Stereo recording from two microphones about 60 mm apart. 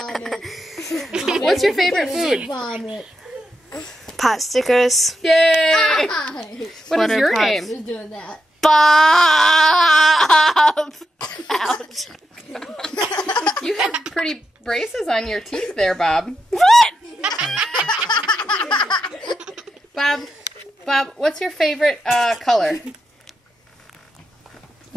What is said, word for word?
What's your favorite food? Vomit. Pot stickers. Yay! What, what is your name? Who's doing that? Bob! Ouch. You had pretty braces on your teeth there, Bob. What? Bob, Bob, what's your favorite uh, color?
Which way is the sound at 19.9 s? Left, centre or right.
Centre.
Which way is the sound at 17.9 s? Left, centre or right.
Centre.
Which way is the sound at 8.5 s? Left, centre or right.
Centre.